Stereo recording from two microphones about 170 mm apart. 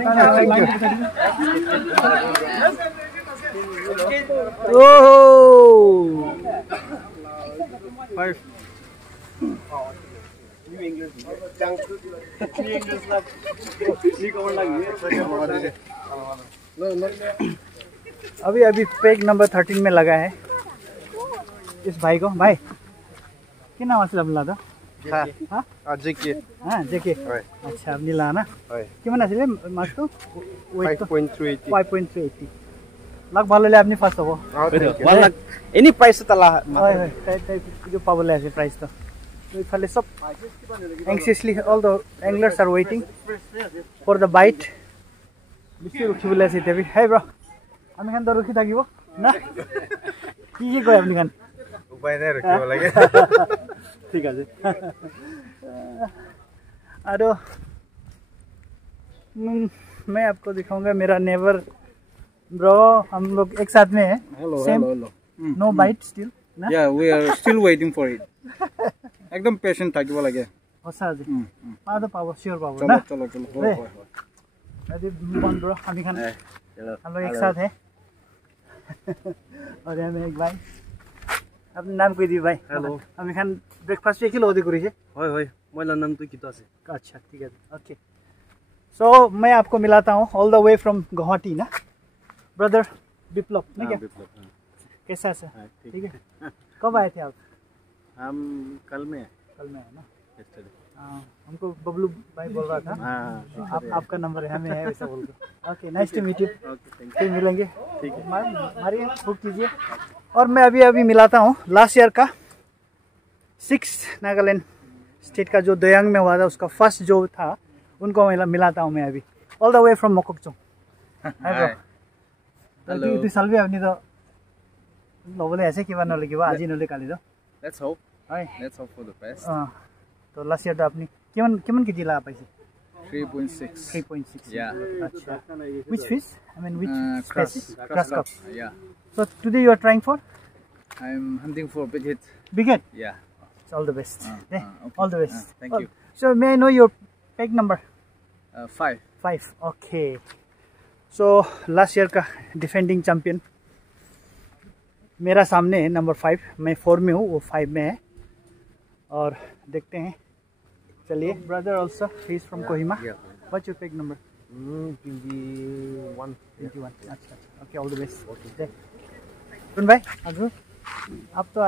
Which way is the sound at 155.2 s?
5° right (ahead or behind).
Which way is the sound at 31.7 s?
15° right (ahead or behind).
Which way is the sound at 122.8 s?
5° left (ahead or behind).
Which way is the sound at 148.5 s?
5° left (ahead or behind).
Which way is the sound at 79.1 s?
20° right (ahead or behind).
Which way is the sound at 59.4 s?
5° right (ahead or behind).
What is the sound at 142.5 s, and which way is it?
Speech, 10° right (ahead or behind).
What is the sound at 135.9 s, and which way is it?
Speech, 15° right (ahead or behind).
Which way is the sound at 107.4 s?
25° right (ahead or behind).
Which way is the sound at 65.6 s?
20° right (ahead or behind).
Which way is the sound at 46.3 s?
10° right (ahead or behind).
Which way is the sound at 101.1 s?
30° right (ahead or behind).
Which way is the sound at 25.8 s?
5° left (ahead or behind).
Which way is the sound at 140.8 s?
5° left (ahead or behind).